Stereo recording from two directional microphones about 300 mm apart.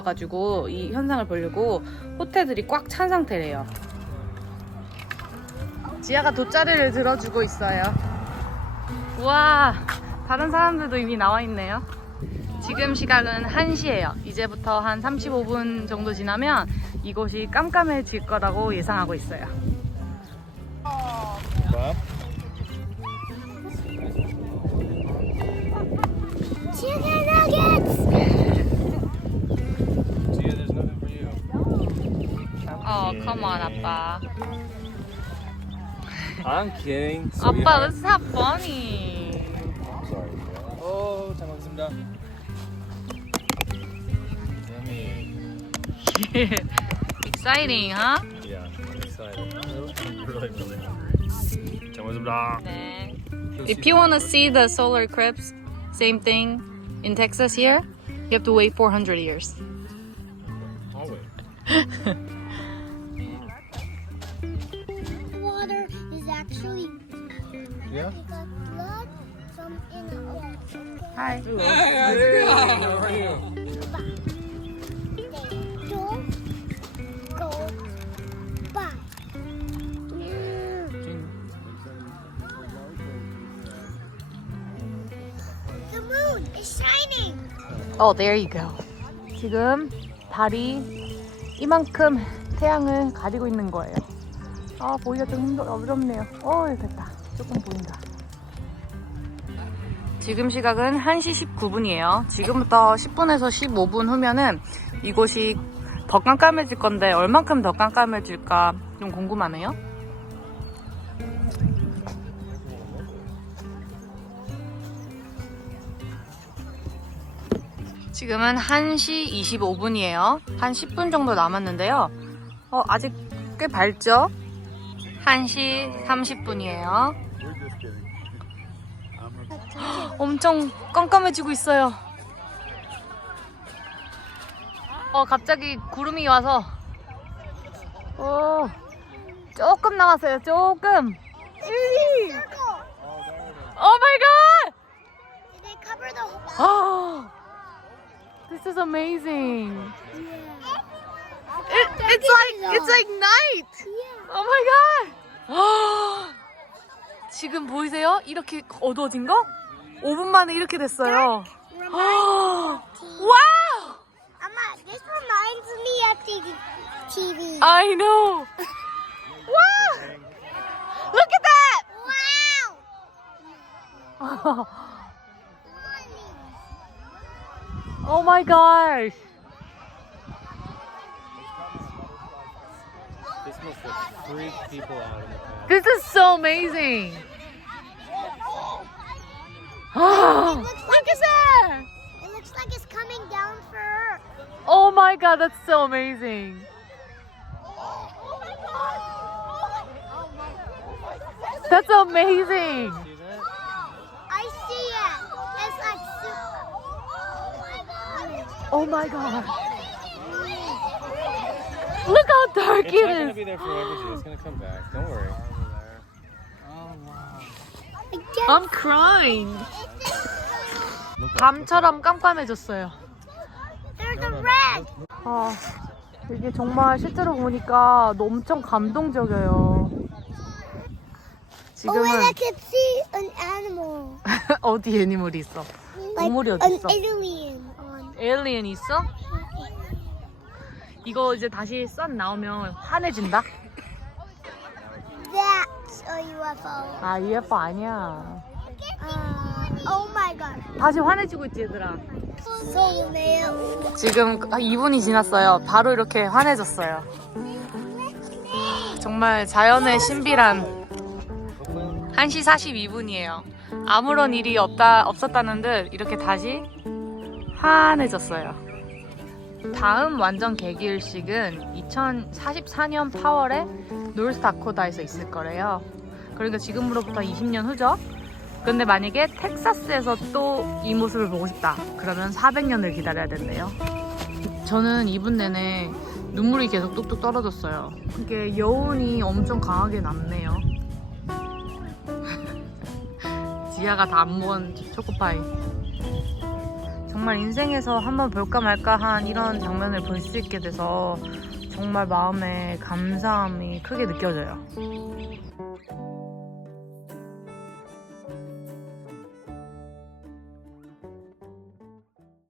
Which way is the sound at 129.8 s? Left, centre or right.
Centre.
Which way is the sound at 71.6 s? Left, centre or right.
Centre.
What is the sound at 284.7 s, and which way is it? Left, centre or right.
Speech, centre.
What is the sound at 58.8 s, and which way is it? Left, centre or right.
Speech, right.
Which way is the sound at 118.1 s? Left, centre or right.
Centre.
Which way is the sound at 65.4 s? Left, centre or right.
Right.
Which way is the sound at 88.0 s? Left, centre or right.
Centre.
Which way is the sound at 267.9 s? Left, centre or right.
Centre.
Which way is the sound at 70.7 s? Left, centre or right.
Centre.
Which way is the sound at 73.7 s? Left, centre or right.
Centre.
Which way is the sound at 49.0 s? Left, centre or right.
Centre.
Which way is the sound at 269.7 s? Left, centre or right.
Centre.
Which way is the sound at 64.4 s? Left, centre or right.
Centre.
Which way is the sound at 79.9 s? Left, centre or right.
Centre.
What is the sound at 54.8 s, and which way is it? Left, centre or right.
Speech, right.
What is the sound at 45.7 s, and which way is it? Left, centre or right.
Clip-clop, centre.